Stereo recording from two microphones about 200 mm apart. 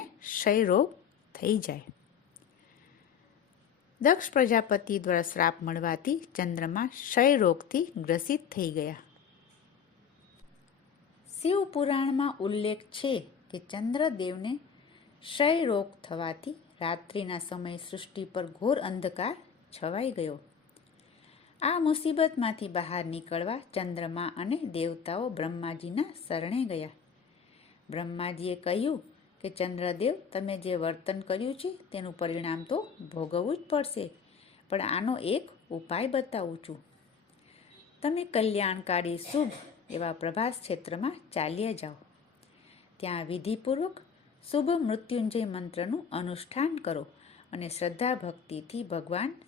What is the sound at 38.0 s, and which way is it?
A woman's voice, 30° left (ahead or behind).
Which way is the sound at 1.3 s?
45° left (ahead or behind).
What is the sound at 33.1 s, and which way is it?
Speech, 30° left (ahead or behind).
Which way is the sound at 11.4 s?
30° left (ahead or behind).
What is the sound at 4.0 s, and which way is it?
Speech, 40° left (ahead or behind).